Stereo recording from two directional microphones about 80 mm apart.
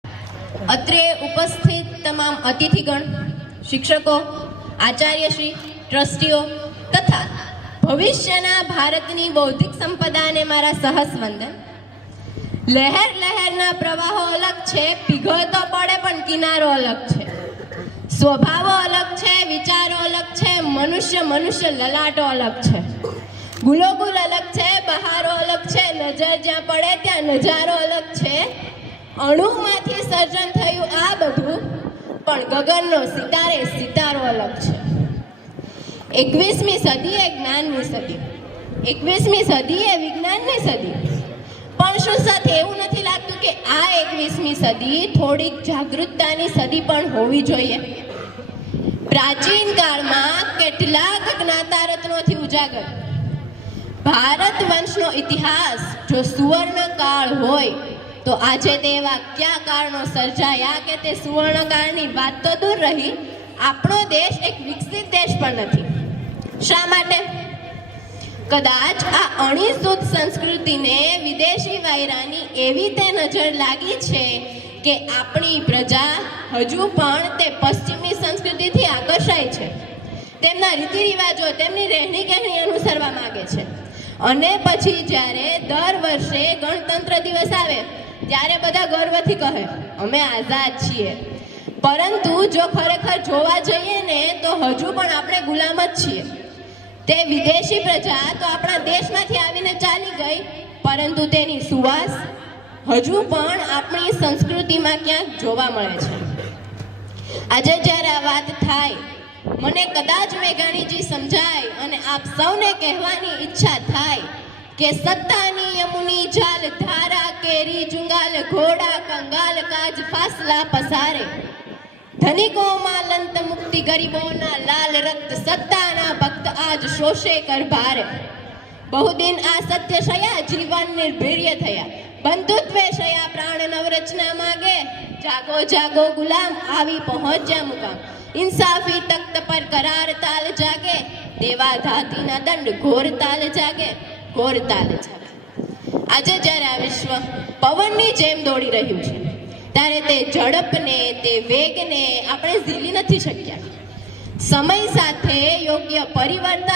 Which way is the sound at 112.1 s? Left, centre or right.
Right.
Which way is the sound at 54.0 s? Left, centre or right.
Right.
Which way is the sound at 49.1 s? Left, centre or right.
Right.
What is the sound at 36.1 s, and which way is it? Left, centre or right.
Speech, right.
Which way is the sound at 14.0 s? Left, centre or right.
Right.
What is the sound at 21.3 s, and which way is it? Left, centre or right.
A woman's voice, right.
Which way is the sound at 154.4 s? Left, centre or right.
Right.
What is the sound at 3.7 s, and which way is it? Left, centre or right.
A woman's voice, left.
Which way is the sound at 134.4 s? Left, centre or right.
Right.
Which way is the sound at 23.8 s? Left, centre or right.
Right.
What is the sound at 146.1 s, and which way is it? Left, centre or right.
A woman's voice, right.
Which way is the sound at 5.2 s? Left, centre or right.
Right.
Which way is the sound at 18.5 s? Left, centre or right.
Right.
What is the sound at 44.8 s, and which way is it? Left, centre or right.
A woman's voice, right.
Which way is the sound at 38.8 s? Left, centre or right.
Right.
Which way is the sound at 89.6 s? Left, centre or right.
Right.